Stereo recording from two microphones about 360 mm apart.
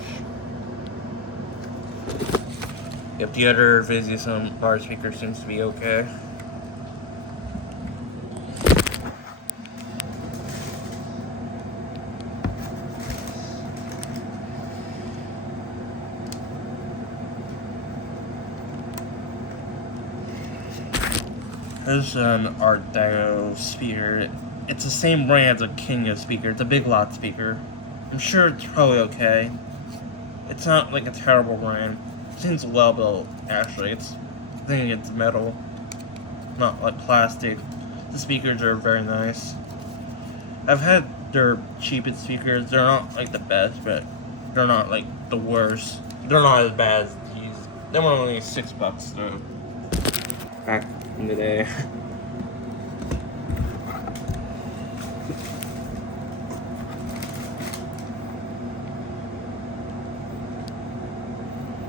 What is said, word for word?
Yep, the other Vizio soundbar speaker seems to be okay. This is an Arduino speaker. It's the same brand as a Kinga speaker. It's a Big Lot speaker. I'm sure it's probably okay. It's not like a terrible brand. It seems well built, actually. It's, I think it's metal, not like plastic. The speakers are very nice. I've had their cheapest speakers. They're not like the best, but they're not like the worst. They're not as bad as these. They were only six bucks though. Back in the day.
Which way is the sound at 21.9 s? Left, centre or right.
Centre.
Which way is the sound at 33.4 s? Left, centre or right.
Left.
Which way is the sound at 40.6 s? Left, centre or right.
Left.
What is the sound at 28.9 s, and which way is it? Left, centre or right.
Speech, left.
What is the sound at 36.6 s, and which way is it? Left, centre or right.
Speech, left.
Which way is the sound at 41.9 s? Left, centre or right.
Left.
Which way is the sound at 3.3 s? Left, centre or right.
Left.